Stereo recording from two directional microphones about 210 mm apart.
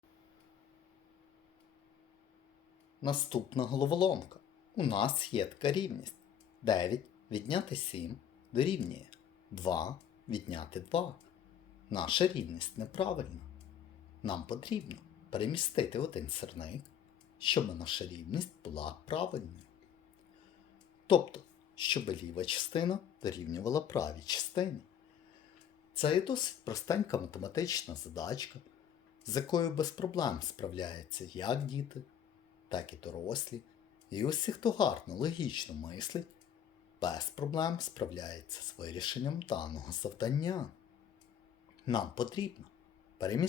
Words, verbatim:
Наступна головоломка. У нас є така рівність. дев'ять відняти сім дорівнює два відняти два. Наша рівність неправильна. Нам потрібно перемістити один сірник, щоб наша рівність була правильною. Тобто, щоб ліва частина дорівнювала правій частині. Це є досить простенька математична задачка, з якою без проблем справляються як діти, так і дорослі. І усі, хто гарно логічно мислить, без проблем справляється з вирішенням даного завдання. Нам потрібно перемістити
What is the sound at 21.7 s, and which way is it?
Speech, 20° left (ahead or behind).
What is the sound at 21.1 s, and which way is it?
Speech, 25° left (ahead or behind).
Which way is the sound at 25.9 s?
25° left (ahead or behind).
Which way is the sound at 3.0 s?
20° left (ahead or behind).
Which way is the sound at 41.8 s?
20° left (ahead or behind).